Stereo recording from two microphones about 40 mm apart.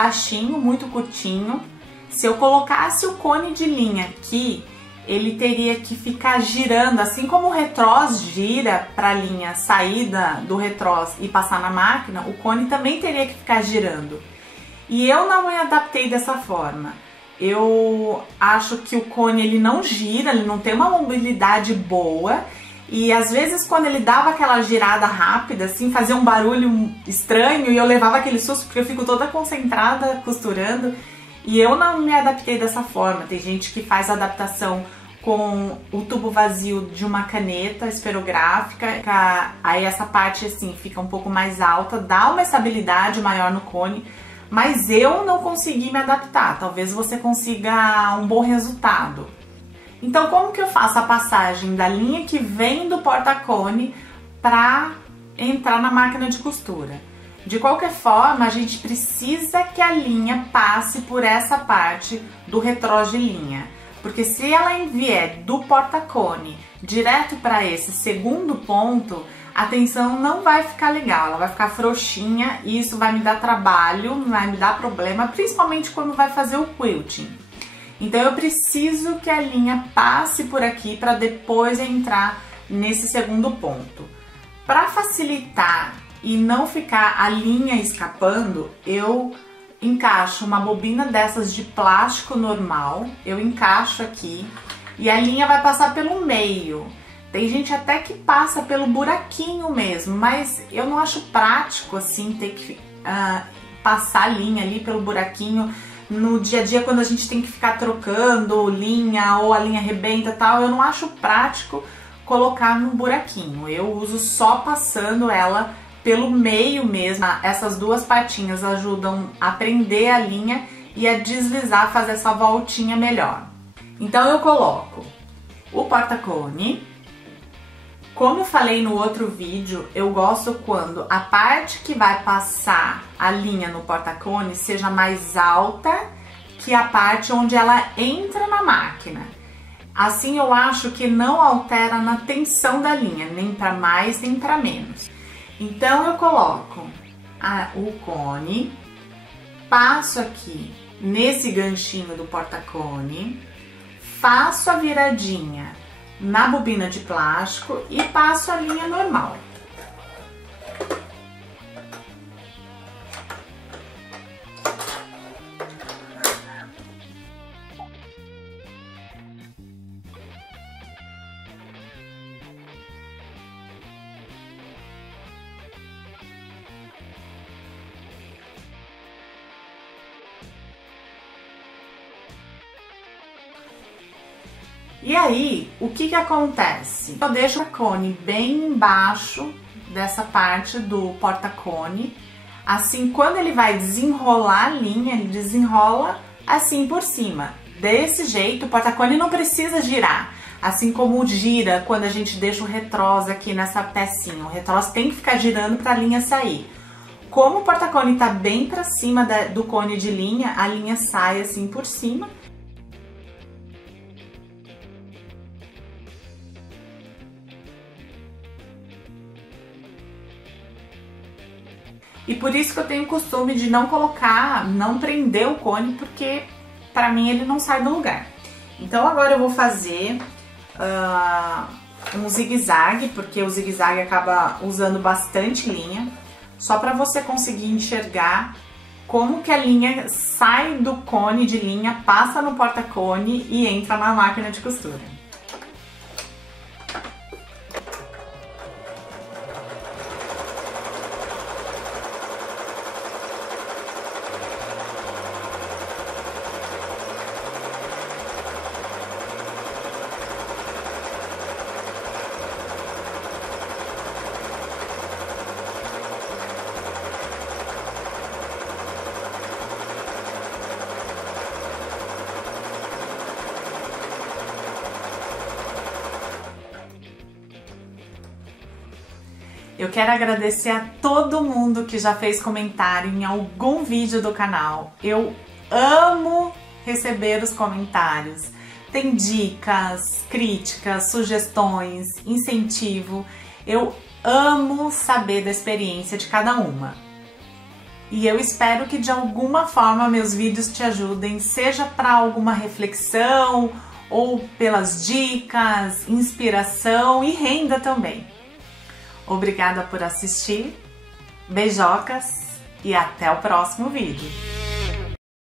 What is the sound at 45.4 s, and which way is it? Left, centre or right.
A woman's voice, left.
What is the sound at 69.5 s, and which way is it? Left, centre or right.
A woman's voice, left.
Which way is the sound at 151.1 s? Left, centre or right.
Left.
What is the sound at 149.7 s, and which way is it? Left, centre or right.
A woman's voice, left.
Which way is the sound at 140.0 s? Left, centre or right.
Left.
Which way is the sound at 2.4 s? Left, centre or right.
Left.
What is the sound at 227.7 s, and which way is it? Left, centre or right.
A woman's voice, left.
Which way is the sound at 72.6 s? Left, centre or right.
Left.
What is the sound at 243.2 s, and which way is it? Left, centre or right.
A woman's voice, left.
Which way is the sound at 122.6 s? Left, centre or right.
Left.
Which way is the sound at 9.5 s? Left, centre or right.
Left.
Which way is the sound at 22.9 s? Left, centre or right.
Left.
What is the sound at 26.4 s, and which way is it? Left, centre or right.
Speech, left.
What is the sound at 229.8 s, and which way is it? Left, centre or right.
A woman's voice, left.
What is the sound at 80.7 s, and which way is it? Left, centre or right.
A woman's voice, left.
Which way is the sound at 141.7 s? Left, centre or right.
Left.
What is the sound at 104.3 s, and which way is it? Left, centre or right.
A woman's voice, left.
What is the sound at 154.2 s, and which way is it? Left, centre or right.
A woman's voice, left.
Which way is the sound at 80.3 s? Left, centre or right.
Left.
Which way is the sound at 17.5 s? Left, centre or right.
Left.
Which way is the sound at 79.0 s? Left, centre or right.
Left.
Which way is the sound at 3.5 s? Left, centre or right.
Left.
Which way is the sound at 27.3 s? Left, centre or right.
Left.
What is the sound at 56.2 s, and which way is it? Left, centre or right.
A woman's voice, left.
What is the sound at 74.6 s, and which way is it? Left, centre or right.
A woman's voice, left.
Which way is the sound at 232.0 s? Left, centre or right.
Left.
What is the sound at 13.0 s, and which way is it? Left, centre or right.
Speech, left.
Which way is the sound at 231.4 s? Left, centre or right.
Left.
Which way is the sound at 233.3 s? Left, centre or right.
Left.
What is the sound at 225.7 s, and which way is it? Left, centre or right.
Speech, left.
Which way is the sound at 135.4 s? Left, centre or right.
Left.